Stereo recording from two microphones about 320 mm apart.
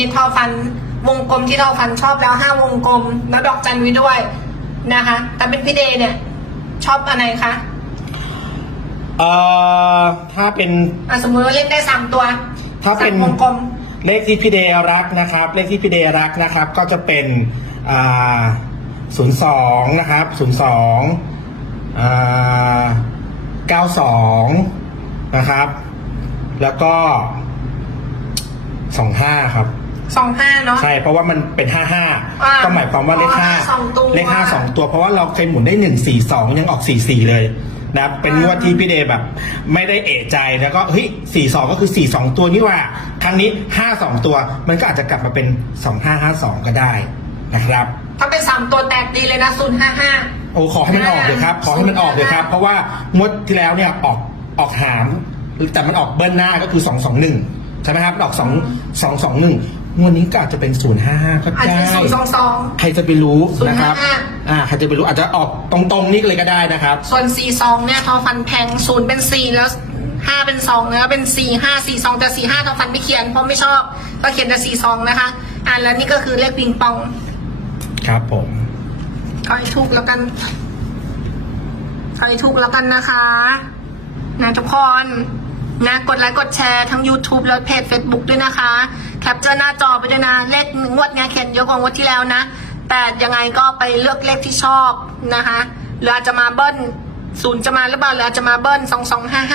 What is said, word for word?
ทอฟันวงกลมที่ทอฟันชอบแล้วห้าวงกลมแล้วดอกจันไว้ด้วยนะคะแต่เป็นพี่เดย์เนี่ยชอบอะไรคะเอ่อถ้าเป็นอ่ะสมมติว่าเล่นได้สามตัวถ้าเป็นวงกลมเลขที่พี่เดย์รักนะครับเลขที่พี่เดย์รักนะครับก็จะเป็นอ่าศูนย์สองนะครับศูนย์สองอ่าเก้าสองนะครับแล้วก็สองห้าครับสองห้าเนาะใช่เพราะว่ามันเป็นห้าห้าก็หมายความว่าเลขห้าเลขห้าสองตัวเพราะว่าเราเคยหมุนได้หนึ่งสี่สองยังออกสี่สี่เลยนะเป็นงวดที่พี่เดย์แบบไม่ได้เอะใจแล้วก็เฮ้ยสี่สองก็คือสี่สองตัวนี่ว่าครั้งนี้ห้าสองตัวมันก็อาจจะกลับมาเป็นสองห้าห้าสองก็ได้นะครับถ้าเป็นสามตัวแตกดีเลยนะศูนย์ห้าห้าโอ้ขอให้มันออกเลยครับขอให้มันออกเลยครับเพราะว่างวดที่แล้วเนี่ยออกออกหามแต่มันออกเบิ้ลหน้าก็คือสองสองหนึ่งใช่ไหมครับออกสองสองสองหนึ่งงวดนี้ก็อาจจะเป็นศูนย์ห้าห้าก็ได้ศูนย์สองสองใครจะไปรู้นะครับอ่าใครจะไปรู้อาจจะออกตรงๆนี่เลยก็ได้นะครับส่วนสี่สองเนี่ยทอฟันแพงศูนย์เป็นสี่แล้วห้าเป็นสองแล้วเป็นสี่ห้าสี่สองแต่สี่ห้าทอฟันไม่เขียนเพราะไม่ชอบก็เขียนแต่สี่สองนะคะอ่าแล้วนี่ก็คือเลขปิงปองครับผมขอให้ถูกแล้วกันขอให้ถูกแล้วกันนะคะนะทุกคนนะกดไลค์กดแชร์ทั้ง ยูทูบ และเพจ เฟซบุ๊ก ด้วยนะคะแคปเจอร์หน้าจอไปด้วยนะเลขงวดนี้เขียนเยอะกว่างวดที่แล้วนะแต่ยังไงก็ไปเลือกเลขที่ชอบนะคะหรืออาจจะมาเบิ้ลศูนย์จะมาหรือเปล่าหรืออาจจะมาเบิ้ลสองสองห้าห้า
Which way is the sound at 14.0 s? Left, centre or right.
Centre.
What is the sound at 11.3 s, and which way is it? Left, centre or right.
A woman's voice, centre.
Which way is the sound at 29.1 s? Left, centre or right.
Left.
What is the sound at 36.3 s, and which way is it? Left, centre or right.
Mantra, left.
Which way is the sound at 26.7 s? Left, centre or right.
Left.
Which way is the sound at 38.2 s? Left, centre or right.
Left.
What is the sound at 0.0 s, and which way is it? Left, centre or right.
A woman's voice, centre.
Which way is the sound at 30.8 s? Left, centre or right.
Left.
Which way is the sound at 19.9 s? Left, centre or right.
Left.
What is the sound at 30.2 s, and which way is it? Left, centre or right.
Speech, centre.